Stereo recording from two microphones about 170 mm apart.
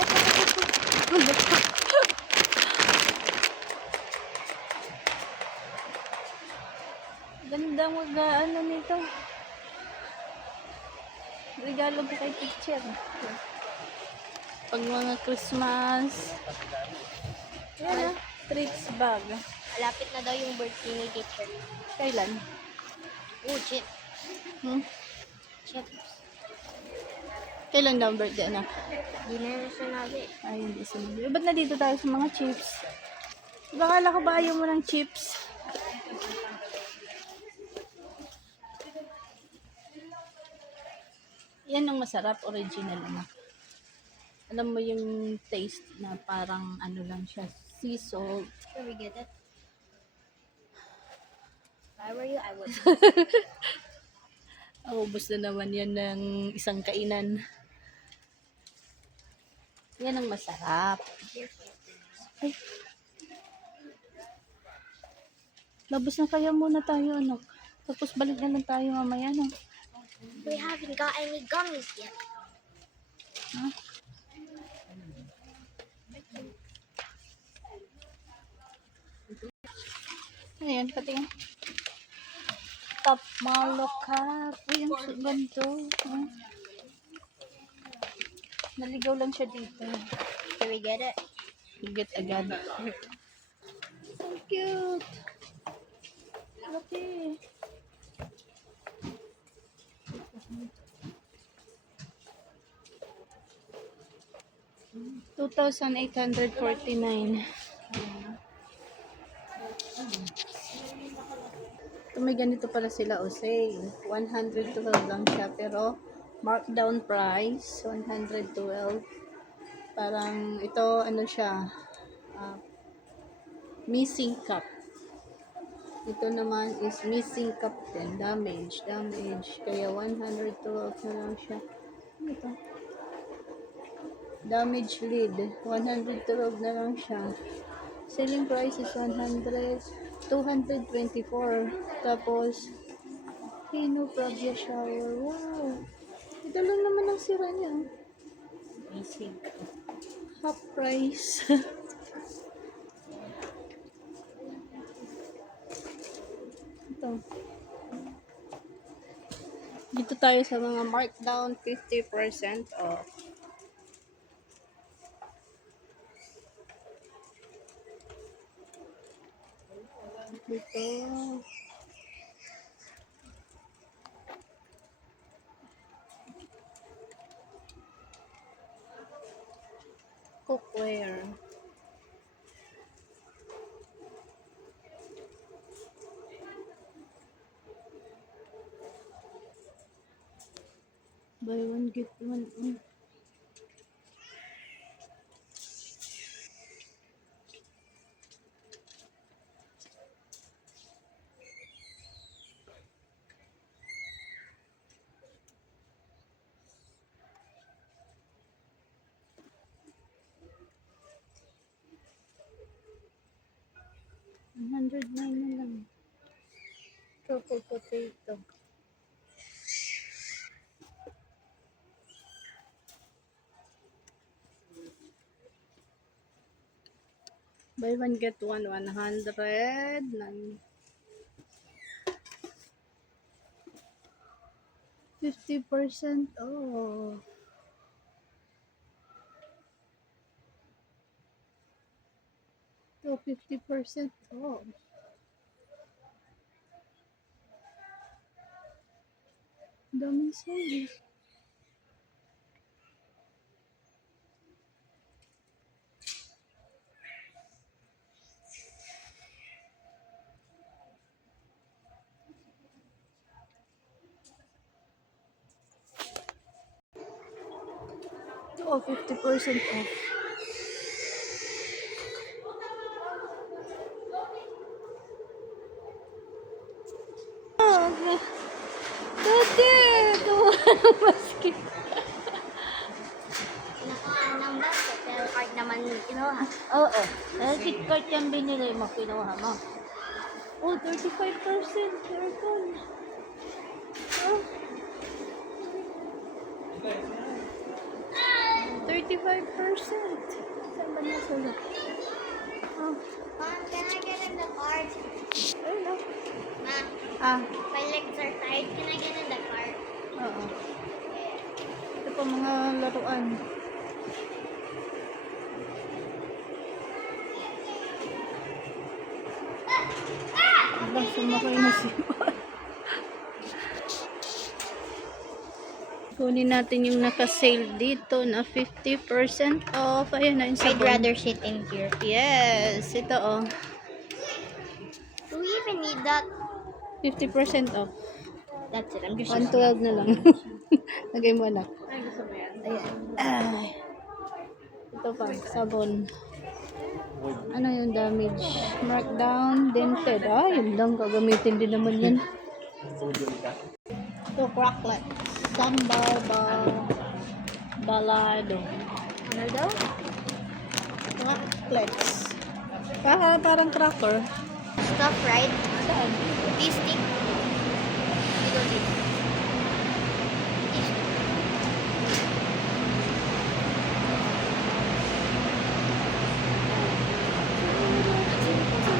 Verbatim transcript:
Ganda mag-ano nito. Regalo ko kay teacher. Pag mga Christmas. Yan ah, treats bag. Malapit na daw yung birthday ni teacher. Kailan? Oh, shit. Hmm? Shit. Kailan daw birthday na? Hindi na sinabi. Ay, hindi sinabi. Ba't na dito tayo sa mga chips? Bakala ko ba ayaw mo ng chips? Yan ang masarap, original na. Alam mo yung taste na parang ano lang siya, sea salt. Can we get it? If I were you, I would. Oh, ubos na naman yan ng isang kainan. Yan ang masarap. Ay. Labos na kaya muna tayo, anak. Tapos balik na lang tayo mamaya, no? We haven't got any gummies yet. Huh? Ayan, pati yung top malokap. Uy, ang ganito. Huh? Naligaw lang siya dito. Can we get it? We get agad. So cute. Pati. two thousand eight hundred forty-nine. Ito may ganito pala sila o sale. one hundred twelve lang siya pero markdown price one hundred twelve. Parang ito ano siya uh, missing cup. Ito naman is missing cup din. Damage, damage. Kaya one hundred twelve na lang siya. Ito. Damage lid. one hundred twelve na lang siya. Selling price is one hundred, two hundred twenty-four. Tapos, Hino Prabia shower. Wow. Ito lang naman ang sira niya. Missing. Half price. Ito. Dito tayo sa mga markdown fifty percent off. Dito. Cookware. Buy one, get one. Mm. one hundred nine na lang. Truffle potato. Buy one get one, one hundred. Nine. fifty percent. Oh. So fifty percent. Oh. Daming sale. Oh, fifty percent off. Oh, Dati, tuwa ng basket. Kinuha ng basket, pero card naman kinuha. Oo, gift card yung binili mo, kinuha mo. Oh, thirty-five percent aircon. Oh. thirty-five percent. Saan ba niya sulat? Oh. Mom, can I get in the card? I don't know. Ma, ah. My legs are tight. Can I get in the card? Oo. Ito pa mga laruan. Aba, sumakay na siya. Kunin natin yung naka-sale dito na fifty percent off. Ayan na yung sabon. I'd rather sit in here. Yes. Ito oh. Do we even need that? fifty percent off. That's it. I'm just one twelve na lang. Lagay mo anak. Ay, gusto mo yan. Ayan. Ay. Ito pa. Sabon. Ano yung damage? Markdown. Dented. Ah, yun lang. Gagamitin din naman yan. Ito, crocklet. Sambal ba balado. Ano daw? Cracklets. Para, parang cracker. Stuff, right? Saan? This thing. Ito din.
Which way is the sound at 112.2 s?
20° left (ahead or behind).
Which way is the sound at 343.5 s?
25° left (ahead or behind).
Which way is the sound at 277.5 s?
35° right (ahead or behind).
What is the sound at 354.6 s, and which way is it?
A woman's voice, 40° left (ahead or behind).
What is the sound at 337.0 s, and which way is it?
A woman's voice, 40° left (ahead or behind).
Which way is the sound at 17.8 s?
25° right (ahead or behind).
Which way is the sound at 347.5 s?
20° left (ahead or behind).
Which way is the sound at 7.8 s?
30° right (ahead or behind).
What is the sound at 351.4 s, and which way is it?
Speech, 5° left (ahead or behind).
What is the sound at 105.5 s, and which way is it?
A woman's voice, 25° right (ahead or behind).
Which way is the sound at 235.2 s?
60° left (ahead or behind).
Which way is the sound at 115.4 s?
15° left (ahead or behind).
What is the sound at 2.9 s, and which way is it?
Crumpling, 10° right (ahead or behind).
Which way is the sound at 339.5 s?
50° left (ahead or behind).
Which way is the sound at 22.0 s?
20° right (ahead or behind).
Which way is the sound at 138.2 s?
30° left (ahead or behind).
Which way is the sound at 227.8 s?
55° left (ahead or behind).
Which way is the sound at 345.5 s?
40° left (ahead or behind).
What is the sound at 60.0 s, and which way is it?
Speech, 15° right (ahead or behind).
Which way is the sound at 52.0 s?
20° right (ahead or behind).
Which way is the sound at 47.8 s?
30° right (ahead or behind).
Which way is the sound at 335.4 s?
15° left (ahead or behind).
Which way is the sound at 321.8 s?
15° right (ahead or behind).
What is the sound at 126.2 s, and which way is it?
A woman's voice, 25° left (ahead or behind).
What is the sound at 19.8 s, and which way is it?
Speech, centre (ahead or behind).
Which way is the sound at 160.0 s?
30° left (ahead or behind).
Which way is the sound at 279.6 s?
30° right (ahead or behind).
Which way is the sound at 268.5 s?
25° left (ahead or behind).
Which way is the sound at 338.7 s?
35° right (ahead or behind).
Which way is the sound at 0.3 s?
10° right (ahead or behind).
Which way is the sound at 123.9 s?
25° left (ahead or behind).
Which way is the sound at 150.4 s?
35° left (ahead or behind).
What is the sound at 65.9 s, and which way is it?
Speech, 15° right (ahead or behind).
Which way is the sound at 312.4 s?
15° right (ahead or behind).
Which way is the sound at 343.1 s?
5° left (ahead or behind).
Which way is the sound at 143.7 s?
30° left (ahead or behind).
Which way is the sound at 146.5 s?
30° left (ahead or behind).